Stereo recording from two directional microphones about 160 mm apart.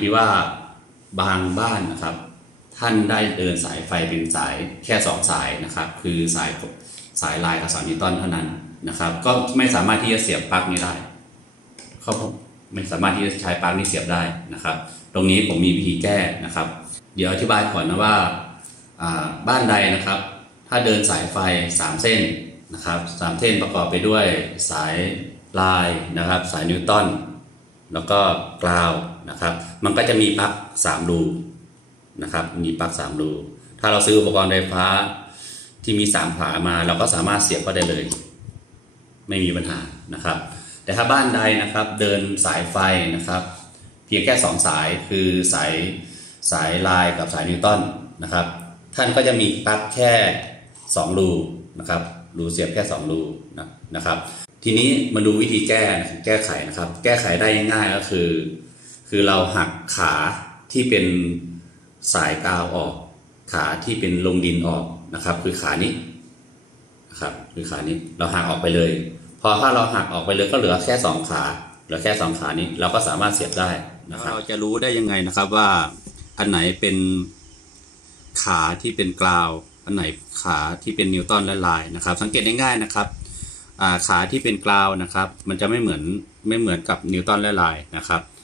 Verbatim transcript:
มีว่าบางบ้านนะครับท่านได้เดินสายไฟเป็นสายแค่สองสายนะครับคือสายสายลายกับสายนิวตันเท่านั้นนะครับก็ไม่สามารถที่จะเสียบปลั๊กนี้ได้เขาไม่สามารถที่จะใช้ปลั๊กนี้เสียบได้นะครับตรงนี้ผมมีวิธีแก้นะครับเดี๋ยวอธิบายก่อนนะว่าบ้านใดนะครับถ้าเดินสายไฟสามเส้นนะครับสามเส้นประกอบไปด้วยสายลายนะครับสายนิวตันแล้วก็กราวนะครับมันก็จะมีปลั๊กสามรูนะครับมีปลั๊กสามรูถ้าเราซื้ออุปกรณ์ไฟฟ้าที่มีสามขามาเราก็สามารถเสียบก็ได้เลยไม่มีปัญหานะครับแต่ถ้าบ้านใดนะครับเดินสายไฟนะครับเพียงแค่สองสายคือสายสายลายกับสายนิวตันนะครับท่านก็จะมีปลั๊กแค่สองรูนะครับรูเสียบแค่สองรูนะนะครับทีนี้มาดูวิธีแก้แก้ไขนะครับแก้ไขได้ง่ายๆก็คือคือเราหักขาที่เป็นสายกาวออกขาที่เป็นลงดินออกนะครับคือขานี้นะครับคือขานี้เราหักออกไปเลยพอถ้าเราหักออกไปเลยก็เหลือแค่สองขาเหลือแค่สองขานี้เราก็สามารถเสียบได้นะครับเราจะรู้ได้ยังไงนะครับว่าอันไหนเป็นขาที่เป็นกราวอันไหนขาที่เป็นนิวตันและลายนะครับสังเกตง่ายๆนะครับขาที่เป็นกราวนะครับมันจะไม่เหมือนไม่เหมือนกับนิวตันและลายนะครับ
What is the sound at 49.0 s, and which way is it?
A man's voice, 30° left (ahead or behind).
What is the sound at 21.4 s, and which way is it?
Speech, 20° left (ahead or behind).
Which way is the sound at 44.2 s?
20° left (ahead or behind).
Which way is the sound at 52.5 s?
30° left (ahead or behind).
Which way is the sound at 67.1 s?
20° left (ahead or behind).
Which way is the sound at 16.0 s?
15° left (ahead or behind).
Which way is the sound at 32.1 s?
15° left (ahead or behind).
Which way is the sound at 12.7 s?
10° left (ahead or behind).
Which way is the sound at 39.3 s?
10° left (ahead or behind).